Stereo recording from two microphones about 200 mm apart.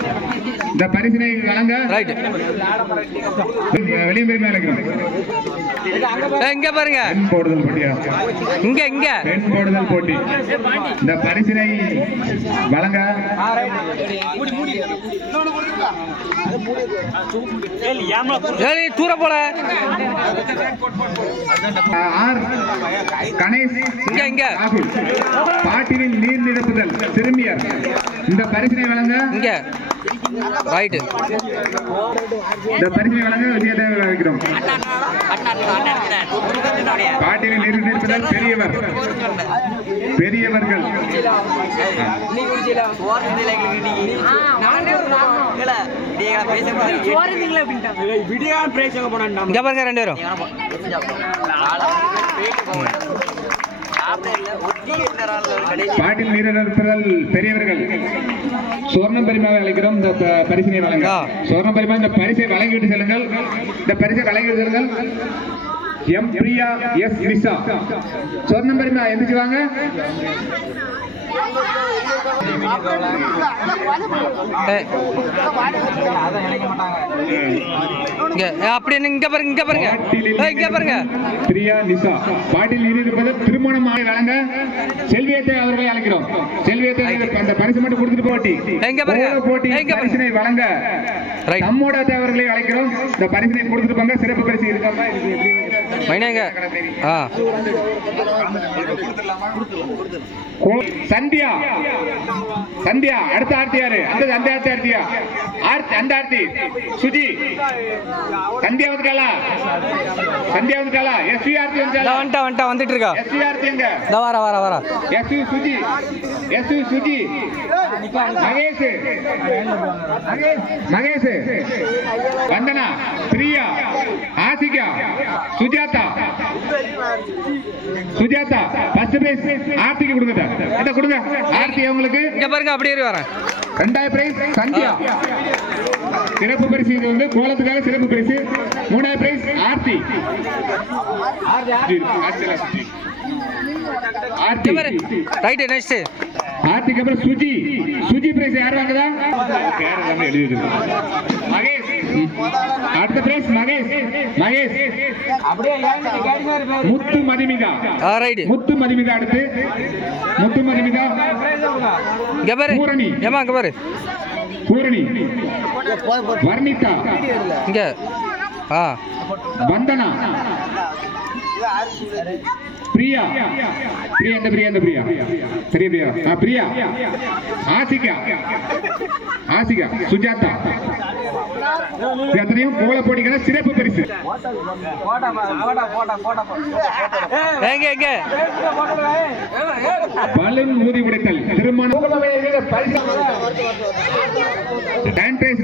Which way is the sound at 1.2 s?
55° right (ahead or behind).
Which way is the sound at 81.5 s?
70° right (ahead or behind).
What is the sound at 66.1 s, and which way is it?
A man's voice, 70° right (ahead or behind).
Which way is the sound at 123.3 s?
75° right (ahead or behind).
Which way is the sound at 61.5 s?
75° right (ahead or behind).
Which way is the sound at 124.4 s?
75° right (ahead or behind).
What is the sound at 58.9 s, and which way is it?
A man's voice, 75° right (ahead or behind).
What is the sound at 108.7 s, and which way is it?
A man's voice, 70° right (ahead or behind).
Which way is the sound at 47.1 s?
30° left (ahead or behind).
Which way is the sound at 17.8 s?
30° right (ahead or behind).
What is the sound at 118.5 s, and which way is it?
Speech, 60° right (ahead or behind).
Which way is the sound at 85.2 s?
85° right.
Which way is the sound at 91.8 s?
70° right (ahead or behind).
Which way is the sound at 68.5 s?
80° right.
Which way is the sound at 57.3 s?
65° right (ahead or behind).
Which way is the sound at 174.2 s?
70° right (ahead or behind).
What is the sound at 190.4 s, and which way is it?
A man's voice, 80° right.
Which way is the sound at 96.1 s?
Centre (ahead or behind).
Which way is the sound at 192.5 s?
30° left (ahead or behind).